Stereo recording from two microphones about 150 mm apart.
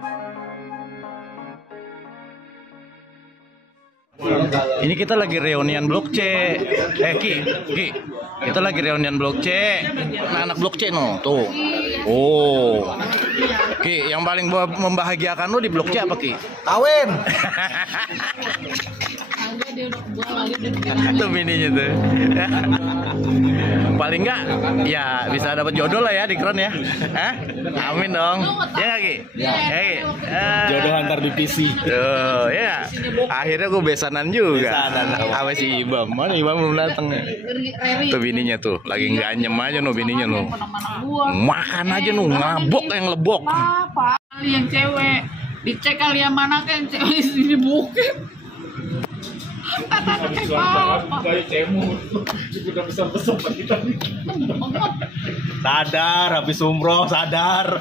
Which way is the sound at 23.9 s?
10° right (ahead or behind).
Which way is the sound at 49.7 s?
10° right (ahead or behind).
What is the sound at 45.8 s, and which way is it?
Speech, 10° right (ahead or behind).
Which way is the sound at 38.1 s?
15° right (ahead or behind).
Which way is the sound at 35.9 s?
50° right (ahead or behind).